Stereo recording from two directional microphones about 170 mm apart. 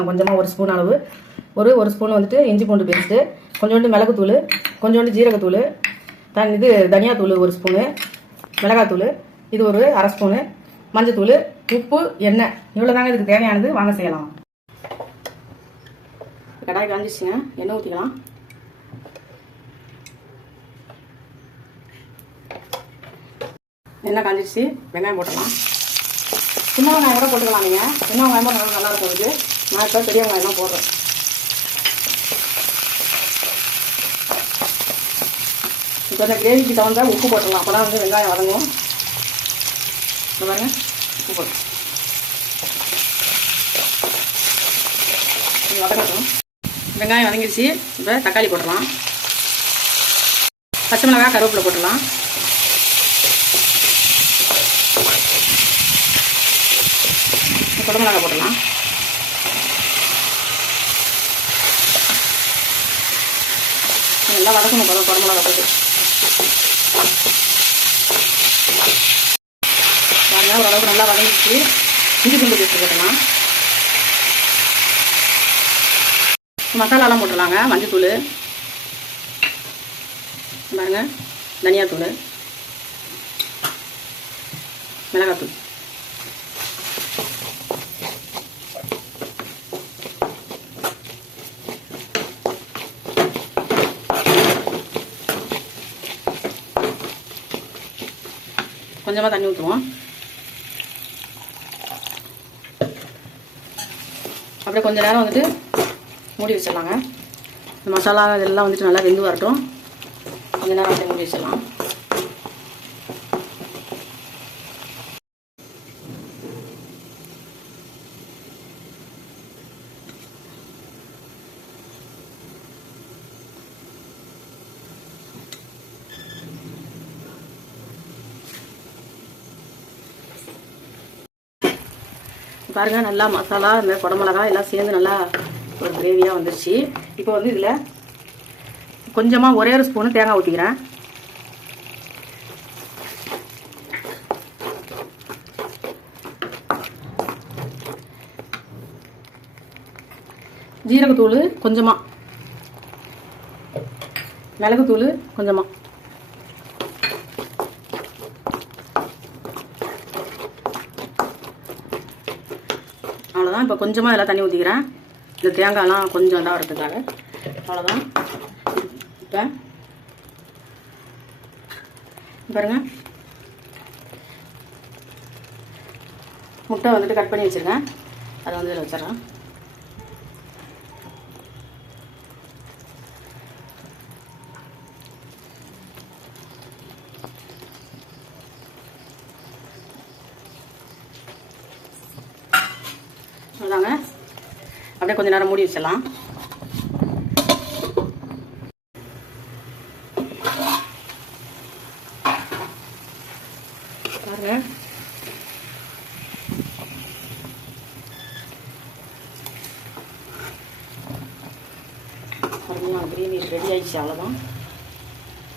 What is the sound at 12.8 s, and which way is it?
Speech, centre (ahead or behind).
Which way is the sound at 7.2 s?
15° right (ahead or behind).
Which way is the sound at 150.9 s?
25° right (ahead or behind).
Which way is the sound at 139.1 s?
10° right (ahead or behind).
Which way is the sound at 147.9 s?
20° right (ahead or behind).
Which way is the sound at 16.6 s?
30° right (ahead or behind).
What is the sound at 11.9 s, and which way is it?
Speech, 20° right (ahead or behind).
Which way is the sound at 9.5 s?
20° right (ahead or behind).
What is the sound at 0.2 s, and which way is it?
A woman's voice, 15° right (ahead or behind).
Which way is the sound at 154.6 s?
20° right (ahead or behind).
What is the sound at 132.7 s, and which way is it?
Speech, 25° right (ahead or behind).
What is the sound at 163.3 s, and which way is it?
Speech, 20° right (ahead or behind).